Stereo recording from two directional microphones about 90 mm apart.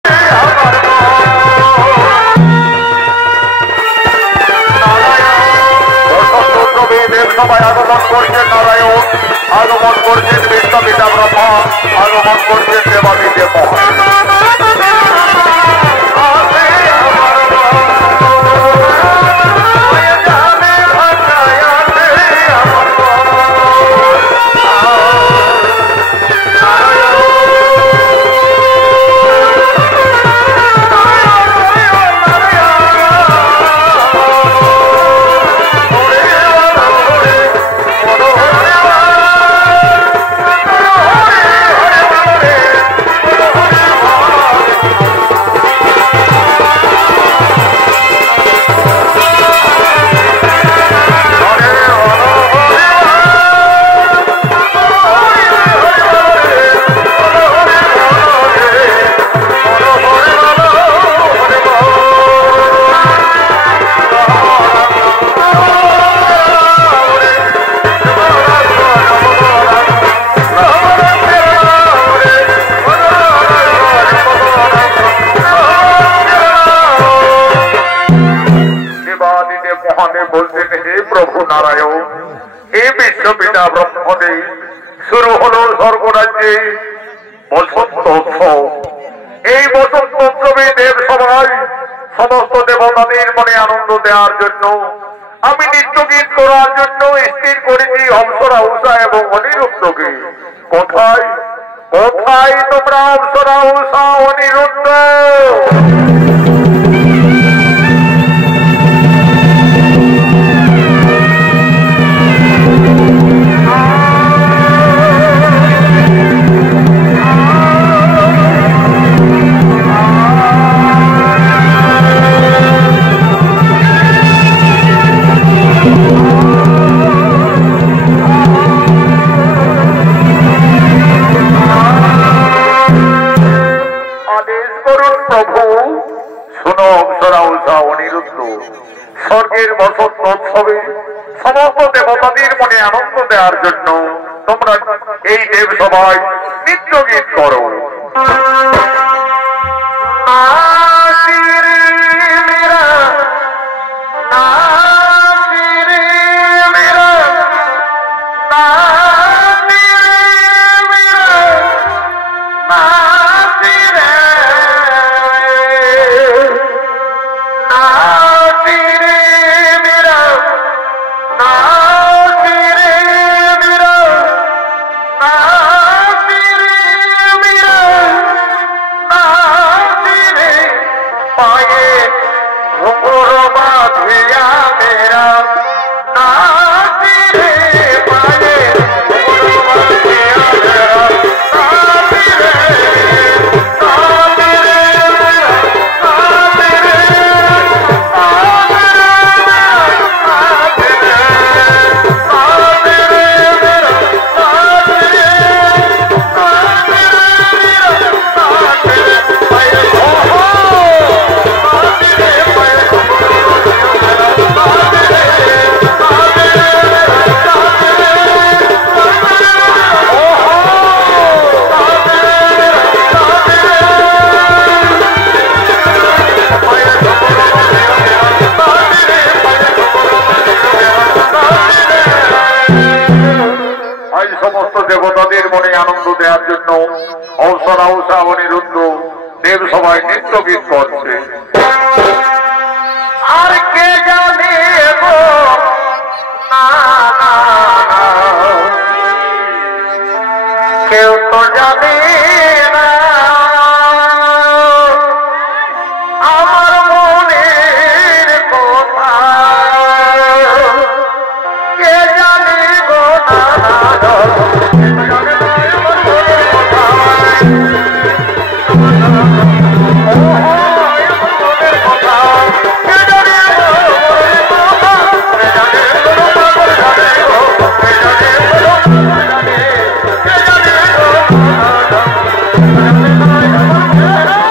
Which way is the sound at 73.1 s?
5° left (ahead or behind).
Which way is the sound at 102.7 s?
15° left (ahead or behind).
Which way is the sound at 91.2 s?
20° left (ahead or behind).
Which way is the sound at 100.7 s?
20° left (ahead or behind).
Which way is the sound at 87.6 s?
15° left (ahead or behind).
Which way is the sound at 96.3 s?
15° left (ahead or behind).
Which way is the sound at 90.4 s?
10° left (ahead or behind).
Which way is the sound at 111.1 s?
15° left (ahead or behind).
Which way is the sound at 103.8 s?
25° left (ahead or behind).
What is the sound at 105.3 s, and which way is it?
Music, 15° left (ahead or behind).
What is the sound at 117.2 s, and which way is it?
Music, centre (ahead or behind).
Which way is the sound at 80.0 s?
15° left (ahead or behind).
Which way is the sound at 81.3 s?
15° left (ahead or behind).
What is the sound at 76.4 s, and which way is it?
Music, 5° left (ahead or behind).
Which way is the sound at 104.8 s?
30° left (ahead or behind).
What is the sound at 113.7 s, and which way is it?
Music, 5° left (ahead or behind).